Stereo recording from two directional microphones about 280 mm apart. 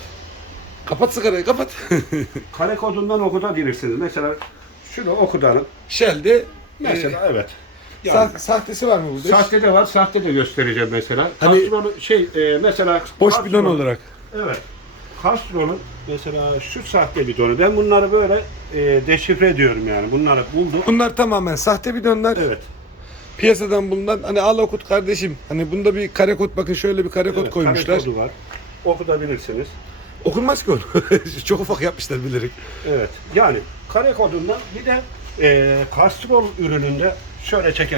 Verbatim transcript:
Kapat sigarayı, kapat. Kare kodundan okutabilirsiniz. Mesela şunu okutalım. Shell'de mesela e, evet. Yani, Sa sahtesi var mı burada? Sahte de var, sahte de göstereceğim mesela. Hani Castro'nun şey e, mesela boş bidon olarak. Evet. Castro'nun mesela şu sahte bidonu. Ben bunları böyle e, deşifre ediyorum yani. Bunları buldum. Bunlar tamamen sahte bidonlar. Evet. Piyasadan bulunan hani al okut kardeşim. Hani bunda bir kare kod, bakın şöyle bir kare kod evet, koymuşlar. Kare kodu var. Okutabilirsiniz. Okunmaz ki onu. Çok ufak yapmışlar bilerek. Evet. Yani kare kodundan bir de e, Castrol ürününde şöyle çeker.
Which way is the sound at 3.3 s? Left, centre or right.
Centre.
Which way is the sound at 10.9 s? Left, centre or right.
Centre.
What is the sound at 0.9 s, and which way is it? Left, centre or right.
Speech, centre.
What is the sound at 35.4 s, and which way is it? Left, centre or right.
A man's voice, right.